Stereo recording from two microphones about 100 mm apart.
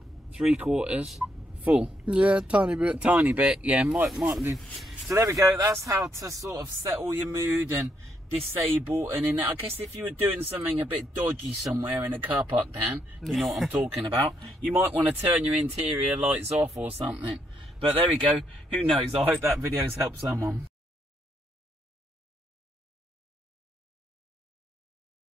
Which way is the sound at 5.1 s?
30° right (ahead or behind).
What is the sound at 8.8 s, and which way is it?
Speech, 20° right (ahead or behind).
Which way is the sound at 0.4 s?
10° right (ahead or behind).